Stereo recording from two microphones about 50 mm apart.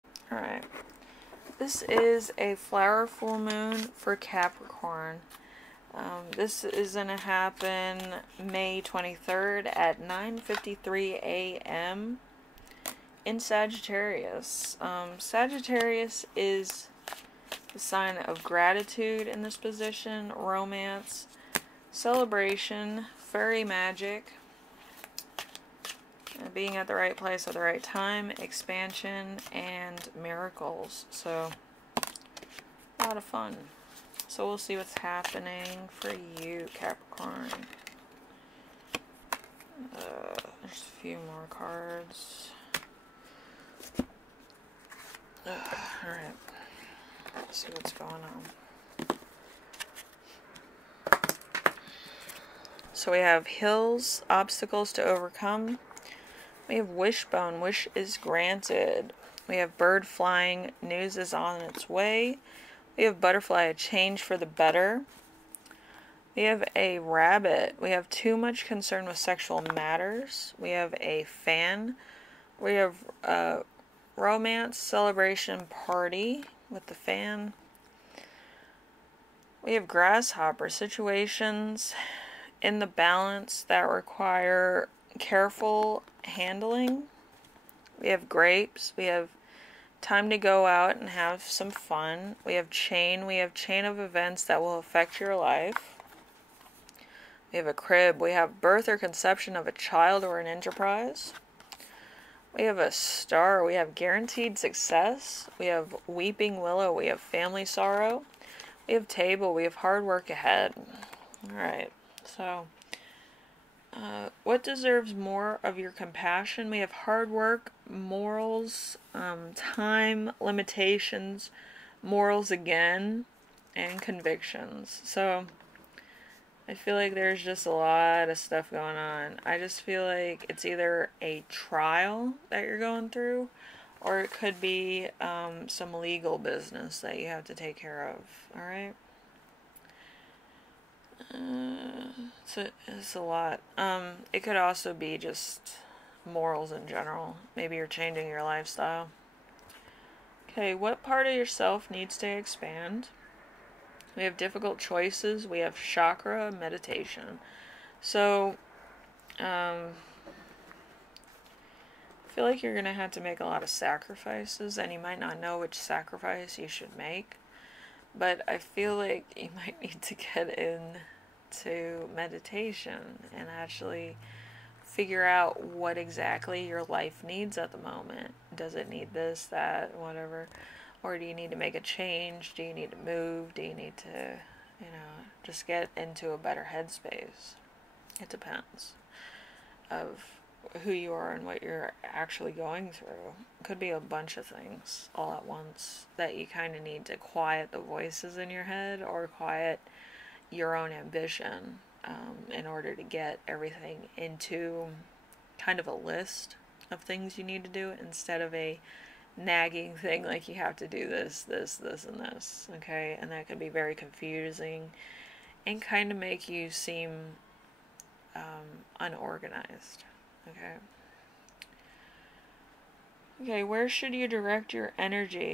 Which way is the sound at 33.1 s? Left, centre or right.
Centre.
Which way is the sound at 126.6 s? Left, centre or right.
Centre.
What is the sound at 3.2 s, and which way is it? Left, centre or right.
Speech, right.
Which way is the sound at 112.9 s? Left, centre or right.
Centre.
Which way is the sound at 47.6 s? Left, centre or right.
Centre.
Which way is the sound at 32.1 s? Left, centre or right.
Centre.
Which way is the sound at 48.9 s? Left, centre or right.
Right.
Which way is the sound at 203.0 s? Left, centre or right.
Centre.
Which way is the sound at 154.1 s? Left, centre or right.
Centre.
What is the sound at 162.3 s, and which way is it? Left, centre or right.
Speech, centre.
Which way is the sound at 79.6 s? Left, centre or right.
Centre.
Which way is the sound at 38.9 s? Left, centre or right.
Centre.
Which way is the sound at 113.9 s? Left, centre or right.
Centre.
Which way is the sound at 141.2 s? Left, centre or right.
Centre.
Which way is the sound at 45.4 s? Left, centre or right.
Centre.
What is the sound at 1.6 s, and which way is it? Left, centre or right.
Speech, centre.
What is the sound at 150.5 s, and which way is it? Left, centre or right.
Speech, centre.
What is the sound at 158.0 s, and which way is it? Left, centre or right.
Speech, centre.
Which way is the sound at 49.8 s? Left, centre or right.
Centre.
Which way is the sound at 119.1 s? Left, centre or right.
Right.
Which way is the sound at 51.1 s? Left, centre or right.
Right.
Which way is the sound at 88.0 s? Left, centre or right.
Centre.